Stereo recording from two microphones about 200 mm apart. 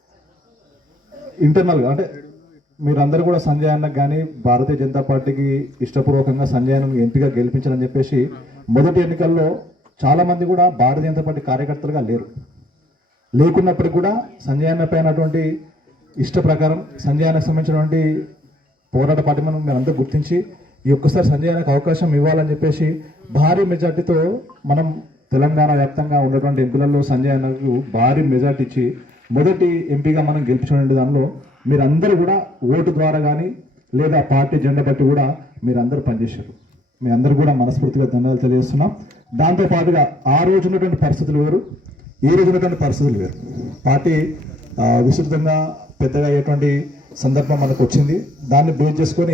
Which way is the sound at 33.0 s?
45° right (ahead or behind).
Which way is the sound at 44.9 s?
70° right (ahead or behind).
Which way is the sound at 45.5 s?
70° right (ahead or behind).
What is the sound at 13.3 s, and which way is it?
A man's voice, 45° right (ahead or behind).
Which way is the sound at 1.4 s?
45° right (ahead or behind).